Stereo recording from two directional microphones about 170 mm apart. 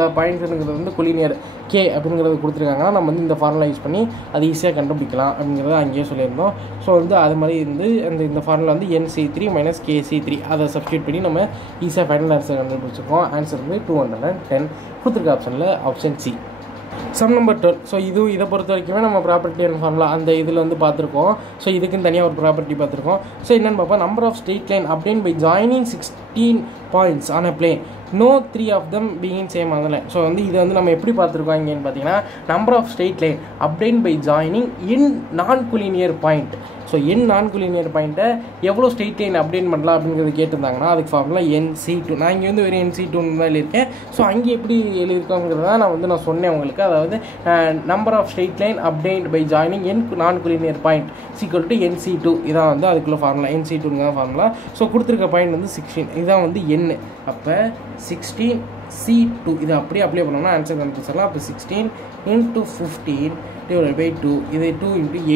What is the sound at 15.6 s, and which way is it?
Speech, 35° right (ahead or behind).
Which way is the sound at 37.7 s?
25° right (ahead or behind).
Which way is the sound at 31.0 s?
25° right (ahead or behind).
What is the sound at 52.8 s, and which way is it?
A man's voice, 40° right (ahead or behind).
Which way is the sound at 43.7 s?
60° right (ahead or behind).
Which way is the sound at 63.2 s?
60° right (ahead or behind).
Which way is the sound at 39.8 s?
25° right (ahead or behind).